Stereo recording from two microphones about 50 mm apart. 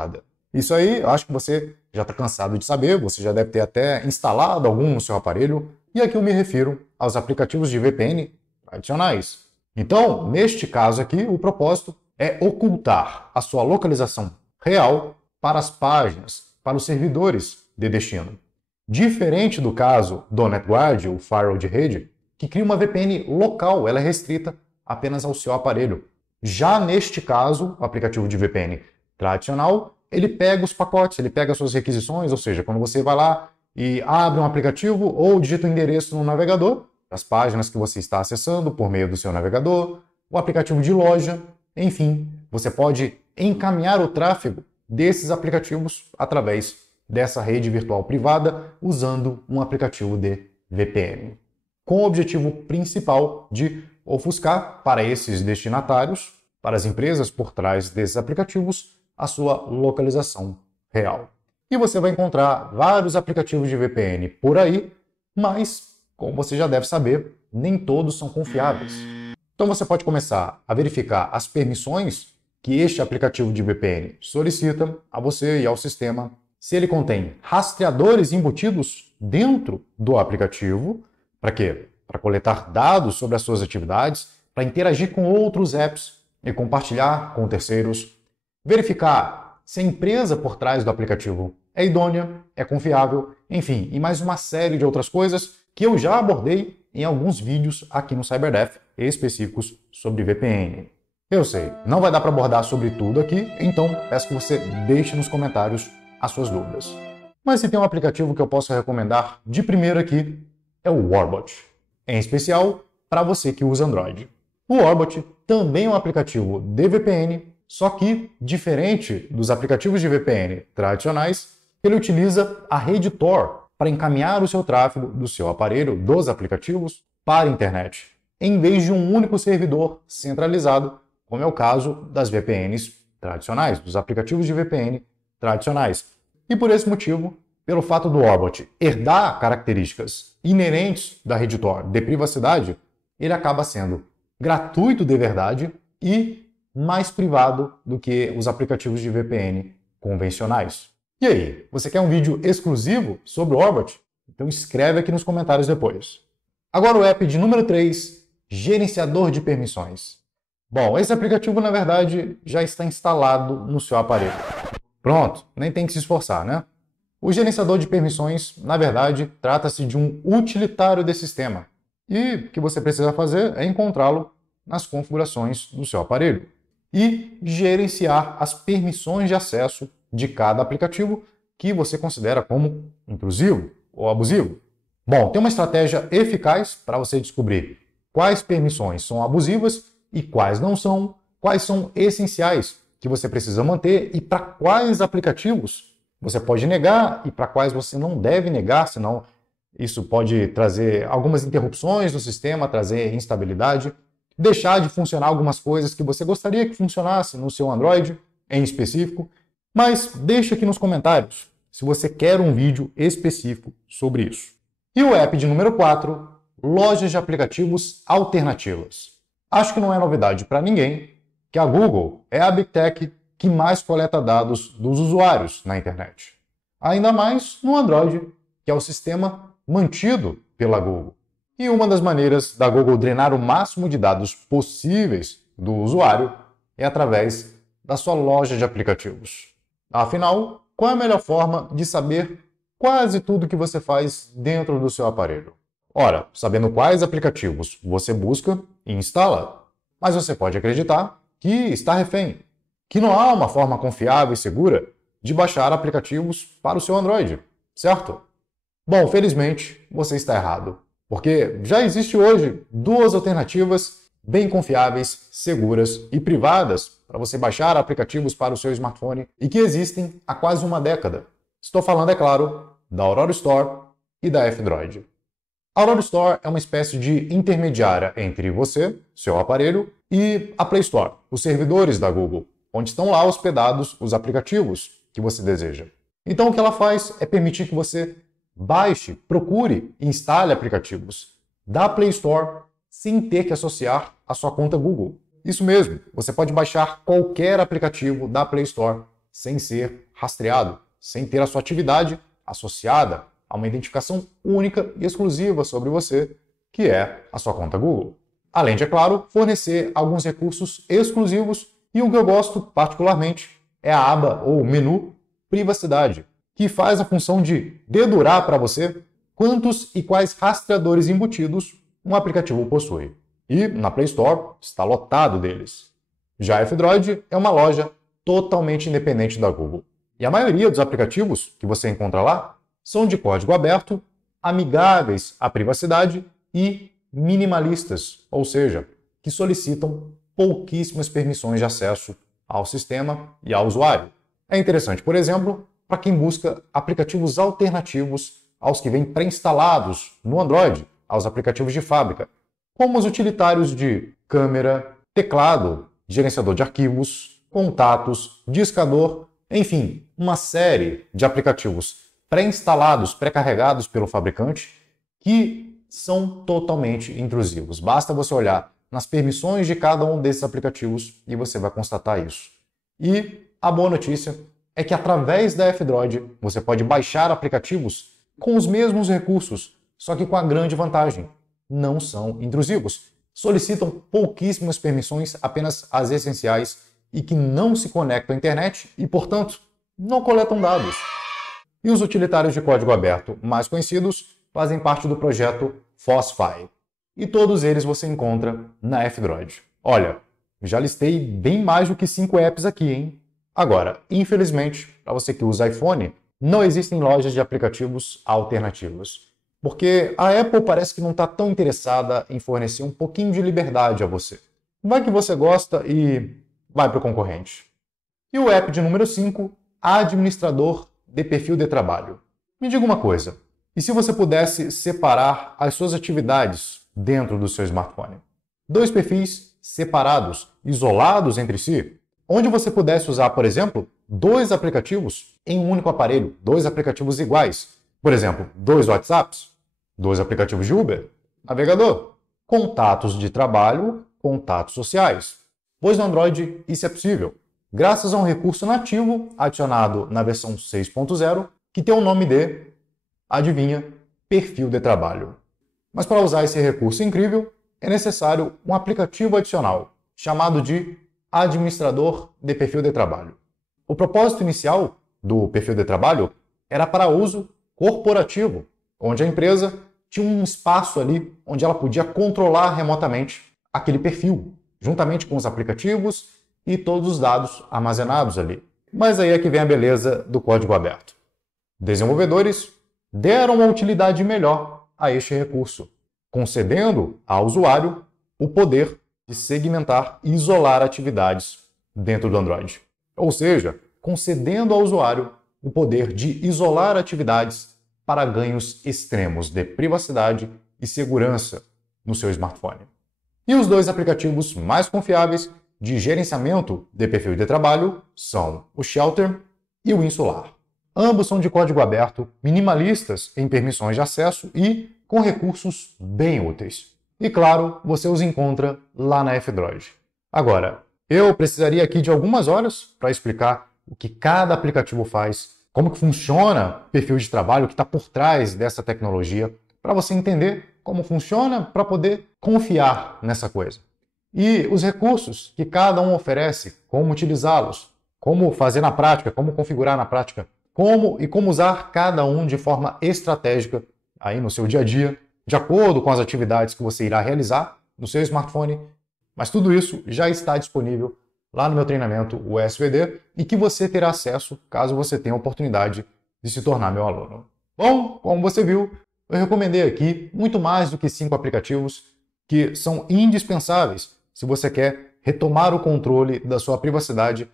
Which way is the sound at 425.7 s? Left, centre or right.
Centre.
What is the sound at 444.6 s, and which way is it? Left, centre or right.
Speech, left.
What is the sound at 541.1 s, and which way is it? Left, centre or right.
Speech, centre.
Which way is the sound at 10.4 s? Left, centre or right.
Centre.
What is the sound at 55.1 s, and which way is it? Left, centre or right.
Speech, centre.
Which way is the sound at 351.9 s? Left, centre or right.
Centre.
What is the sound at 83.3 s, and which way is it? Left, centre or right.
Speech, centre.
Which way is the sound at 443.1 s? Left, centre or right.
Centre.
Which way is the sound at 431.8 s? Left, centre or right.
Centre.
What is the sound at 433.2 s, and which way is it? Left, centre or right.
Speech, centre.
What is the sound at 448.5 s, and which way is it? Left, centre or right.
Speech, centre.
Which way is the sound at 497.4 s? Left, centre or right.
Centre.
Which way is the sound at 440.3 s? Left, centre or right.
Centre.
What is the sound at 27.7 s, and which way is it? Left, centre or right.
Speech, centre.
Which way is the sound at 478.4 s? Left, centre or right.
Centre.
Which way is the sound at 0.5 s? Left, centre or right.
Right.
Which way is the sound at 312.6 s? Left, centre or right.
Centre.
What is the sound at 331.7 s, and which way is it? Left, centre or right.
Speech, left.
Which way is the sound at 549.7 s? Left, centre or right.
Centre.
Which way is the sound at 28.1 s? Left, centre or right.
Centre.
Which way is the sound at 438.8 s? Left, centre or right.
Centre.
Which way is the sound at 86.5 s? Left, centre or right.
Centre.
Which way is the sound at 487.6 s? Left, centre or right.
Centre.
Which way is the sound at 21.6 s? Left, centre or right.
Centre.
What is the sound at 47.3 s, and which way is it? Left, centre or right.
Speech, centre.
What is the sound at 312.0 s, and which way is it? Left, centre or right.
Speech, centre.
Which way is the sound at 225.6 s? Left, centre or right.
Centre.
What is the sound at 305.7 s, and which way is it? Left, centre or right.
Speech, centre.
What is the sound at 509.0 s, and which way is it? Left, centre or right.
Speech, centre.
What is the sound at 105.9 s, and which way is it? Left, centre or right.
Music, centre.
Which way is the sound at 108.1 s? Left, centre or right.
Centre.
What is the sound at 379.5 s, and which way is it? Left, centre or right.
A man's voice, centre.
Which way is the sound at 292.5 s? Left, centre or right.
Centre.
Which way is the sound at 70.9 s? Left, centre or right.
Centre.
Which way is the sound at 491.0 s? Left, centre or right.
Centre.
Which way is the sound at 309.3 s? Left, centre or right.
Centre.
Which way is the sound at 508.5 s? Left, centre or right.
Centre.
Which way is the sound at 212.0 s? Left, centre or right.
Centre.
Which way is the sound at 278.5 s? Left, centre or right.
Centre.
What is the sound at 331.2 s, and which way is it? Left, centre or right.
Speech, centre.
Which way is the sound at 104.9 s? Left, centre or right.
Centre.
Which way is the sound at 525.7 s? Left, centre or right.
Centre.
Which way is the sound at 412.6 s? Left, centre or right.
Centre.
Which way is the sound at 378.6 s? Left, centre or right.
Centre.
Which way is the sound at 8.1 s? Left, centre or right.
Centre.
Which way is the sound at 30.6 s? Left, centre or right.
Centre.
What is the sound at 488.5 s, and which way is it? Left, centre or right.
Speech, left.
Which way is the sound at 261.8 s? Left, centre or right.
Centre.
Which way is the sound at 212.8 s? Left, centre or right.
Centre.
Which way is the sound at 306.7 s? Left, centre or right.
Centre.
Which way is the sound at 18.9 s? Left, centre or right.
Centre.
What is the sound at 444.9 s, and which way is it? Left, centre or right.
Speech, centre.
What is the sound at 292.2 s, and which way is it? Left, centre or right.
Speech, centre.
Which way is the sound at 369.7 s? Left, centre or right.
Centre.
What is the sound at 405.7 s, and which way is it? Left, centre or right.
Speech, left.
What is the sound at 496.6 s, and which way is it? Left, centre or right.
Speech, centre.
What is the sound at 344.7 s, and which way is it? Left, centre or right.
A woman's voice, centre.